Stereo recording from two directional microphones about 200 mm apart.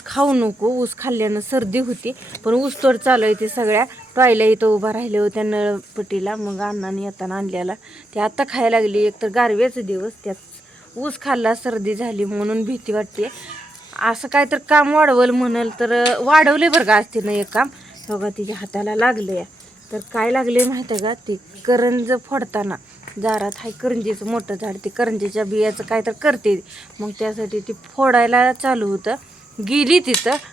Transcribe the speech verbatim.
खाऊ नको, ऊस खाल्ल्यानं सर्दी होती. पण ऊस तोड चालू आहे ते सगळ्या टॉयला इथं उभा राहिले होत्या नळपट्टीला. मग अण्णाने येताना आणल्याला ते आता खायला लागली. एकतर गारव्याचे दिवस, त्यात ऊस खाल्ला, सर्दी झाली म्हणून भीती वाटते. असं काय तर काम वाढवल म्हणाल तर वाढवले बरं का आज तिनं एक काम. बघा तिच्या हाताला लागलं या. तर काय लागले माहिती आहे का, ते करंज फोडताना दारात हाय करंजीचं मोठं झाड, ते करंजीच्या बियाचं काय तर करते. मग त्यासाठी ती फोडायला चालू होतं. गेली तिथं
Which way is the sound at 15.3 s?
Centre (ahead or behind).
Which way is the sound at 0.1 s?
5° right (ahead or behind).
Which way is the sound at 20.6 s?
15° right (ahead or behind).